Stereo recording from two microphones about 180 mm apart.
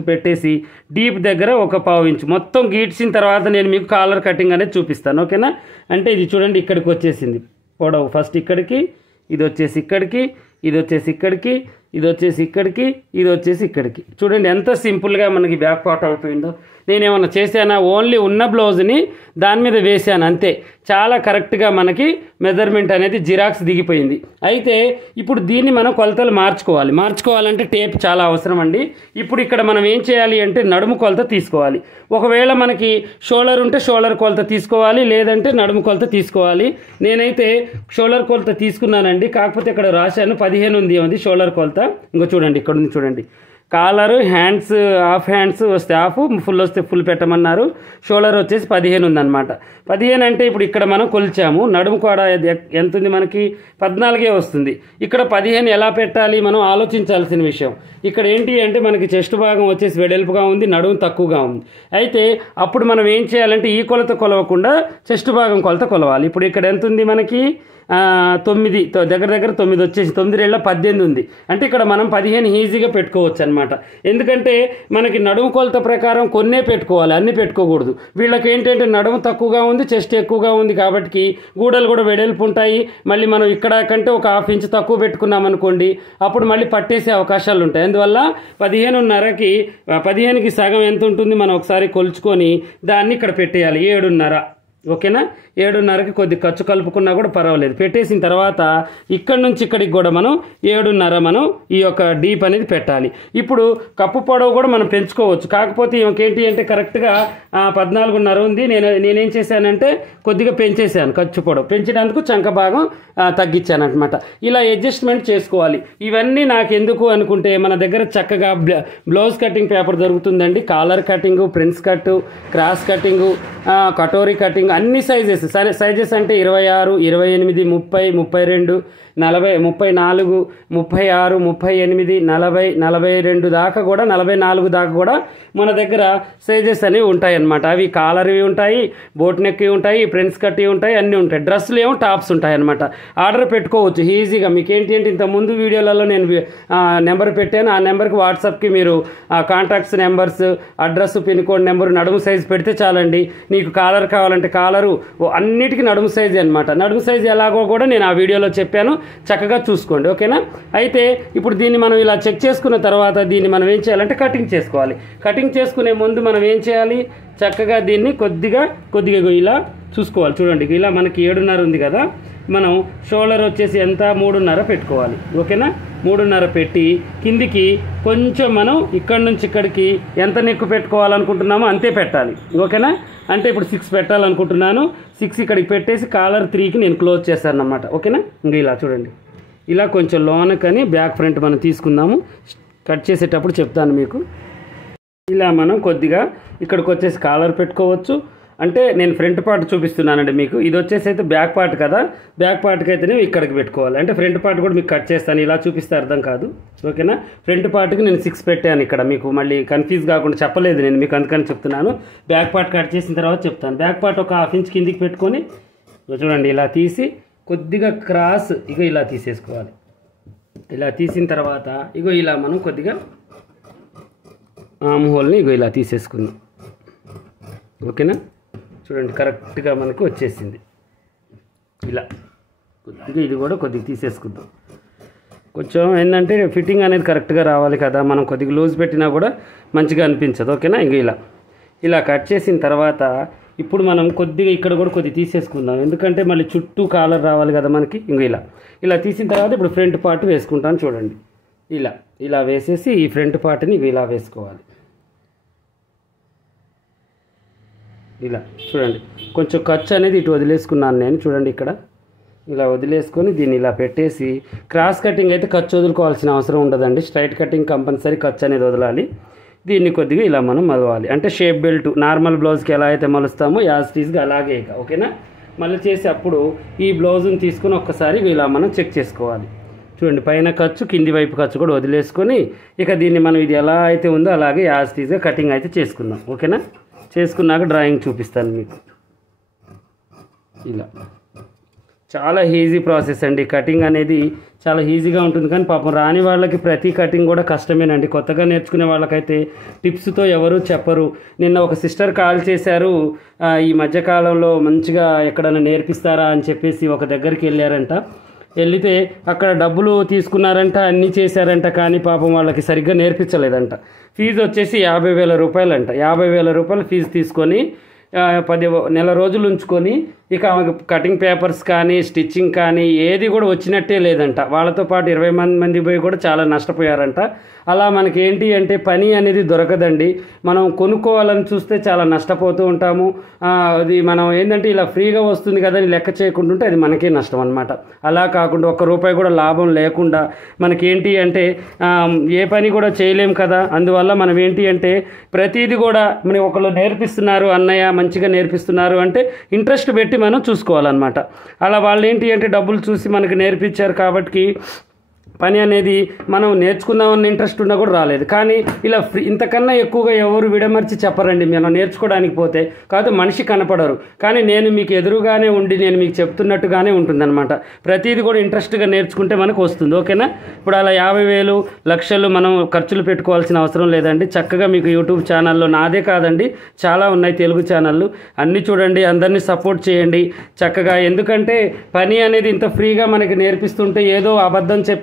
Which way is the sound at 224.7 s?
60° left (ahead or behind).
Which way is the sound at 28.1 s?
5° left (ahead or behind).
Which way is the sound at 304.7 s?
25° left (ahead or behind).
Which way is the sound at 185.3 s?
20° left (ahead or behind).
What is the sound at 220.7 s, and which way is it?
Speech, 55° left (ahead or behind).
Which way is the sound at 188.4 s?
60° left (ahead or behind).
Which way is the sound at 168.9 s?
30° left (ahead or behind).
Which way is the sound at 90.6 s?
40° left (ahead or behind).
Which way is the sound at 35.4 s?
30° left (ahead or behind).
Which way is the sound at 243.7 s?
30° left (ahead or behind).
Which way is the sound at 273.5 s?
25° left (ahead or behind).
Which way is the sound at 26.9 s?
45° right (ahead or behind).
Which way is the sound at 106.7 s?
40° left (ahead or behind).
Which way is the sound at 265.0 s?
25° left (ahead or behind).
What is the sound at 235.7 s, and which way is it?
Speech, 10° left (ahead or behind).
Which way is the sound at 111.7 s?
30° left (ahead or behind).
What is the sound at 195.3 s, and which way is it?
Speech, 15° left (ahead or behind).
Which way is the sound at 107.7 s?
55° left (ahead or behind).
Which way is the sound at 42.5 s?
20° left (ahead or behind).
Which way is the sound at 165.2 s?
10° right (ahead or behind).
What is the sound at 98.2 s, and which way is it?
Speech, 35° left (ahead or behind).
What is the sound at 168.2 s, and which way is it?
Speech, 15° left (ahead or behind).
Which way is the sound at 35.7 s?
45° left (ahead or behind).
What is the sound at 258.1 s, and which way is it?
Speech, 20° left (ahead or behind).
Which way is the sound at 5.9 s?
40° left (ahead or behind).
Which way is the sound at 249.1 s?
30° left (ahead or behind).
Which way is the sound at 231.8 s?
20° left (ahead or behind).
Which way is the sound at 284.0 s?
Centre (ahead or behind).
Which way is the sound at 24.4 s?
30° left (ahead or behind).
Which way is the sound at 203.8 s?
55° left (ahead or behind).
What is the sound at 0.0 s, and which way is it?
Speech, 15° left (ahead or behind).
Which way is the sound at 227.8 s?
65° left (ahead or behind).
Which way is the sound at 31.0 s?
Centre (ahead or behind).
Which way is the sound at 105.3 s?
25° left (ahead or behind).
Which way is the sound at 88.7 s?
45° left (ahead or behind).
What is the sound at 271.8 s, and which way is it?
Speech, 10° left (ahead or behind).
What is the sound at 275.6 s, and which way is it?
A man's voice, 40° left (ahead or behind).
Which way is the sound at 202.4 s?
40° left (ahead or behind).